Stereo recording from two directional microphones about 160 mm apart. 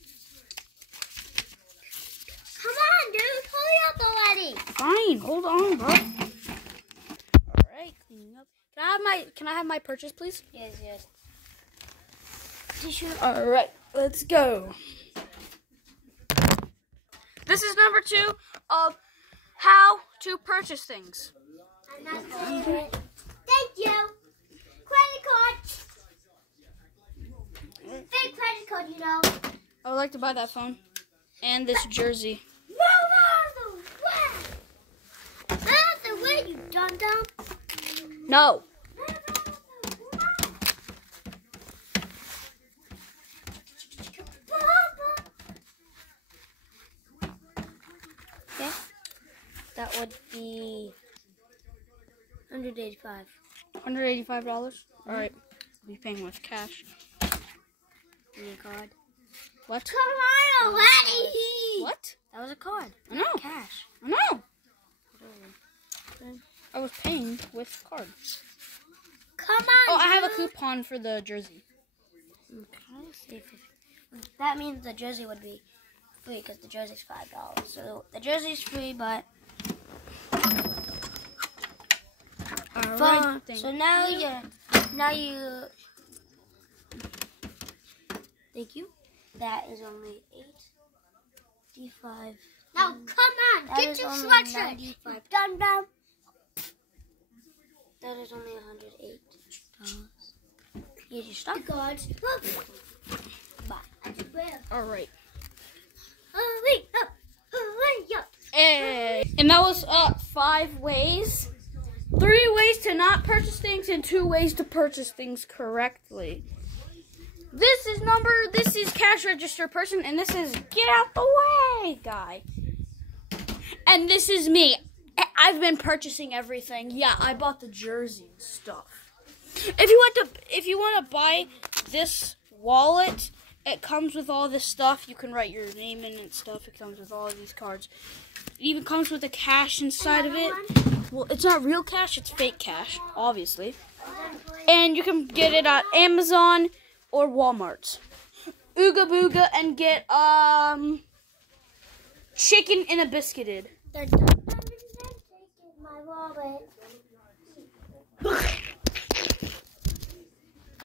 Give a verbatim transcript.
Come on, dude. Hurry up already. Fine. Hold on, bro. All right, cleaning up. Can I have my Can I have my purchase, please? Yes, yes. All right, let's go. This is number two of how to purchase things. I'm not saying it. Thank you. Credit card. Fake credit card, you know. I would like to buy that phone and this jersey. No, no, no. That's the way you done down. No. That would be one hundred eighty-five dollars. one hundred eighty-five dollars? Mm-hmm. All right. We'll be paying with cash. Give me a card. What? Come on already! What? That was a card. I know. Cash. I know. I was paying with card. Come on, Oh, dude. I have a coupon for the jersey. Okay. That means the jersey would be free because the jersey's five dollars. So the jersey's free, but... All right, so now you now you thank you. That is only eighty-five. Now come on, that get your sweatshirt. Done, done. That is only one hundred eight dollars. Here's your stuff. Cards. Bye. All right. Hurry up! Hurry up! Hey. And that was uh five ways. Three ways to not purchase things and two ways to purchase things correctly. This is number, this is cash register person, and this is get out the way guy. And this is me. I've been purchasing everything. Yeah, I bought the jersey and stuff. If you want to, if you want to buy this wallet, it comes with all this stuff. You can write your name in and stuff. It comes with all of these cards. It even comes with the cash inside of it. Well, it's not real cash, it's fake cash, obviously. And you can get it at Amazon or Walmart. Ooga Booga and get um chicken in a biscuited. My wallet.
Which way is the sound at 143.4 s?
15° left (ahead or behind).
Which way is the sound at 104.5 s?
80° left.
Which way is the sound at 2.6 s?
90° left.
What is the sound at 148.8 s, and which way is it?
A woman's voice, 55° right (ahead or behind).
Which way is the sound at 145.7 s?
10° right (ahead or behind).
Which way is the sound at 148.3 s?
40° right (ahead or behind).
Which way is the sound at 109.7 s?
35° left (ahead or behind).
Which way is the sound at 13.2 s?
20° left (ahead or behind).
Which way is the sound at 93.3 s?
50° left (ahead or behind).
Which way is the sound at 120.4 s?
15° left (ahead or behind).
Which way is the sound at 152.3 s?
55° right (ahead or behind).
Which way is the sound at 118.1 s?
15° left (ahead or behind).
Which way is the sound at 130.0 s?
50° left (ahead or behind).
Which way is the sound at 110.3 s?
15° left (ahead or behind).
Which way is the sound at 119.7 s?
Centre (ahead or behind).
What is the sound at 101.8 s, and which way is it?
A child's voice, 80° left.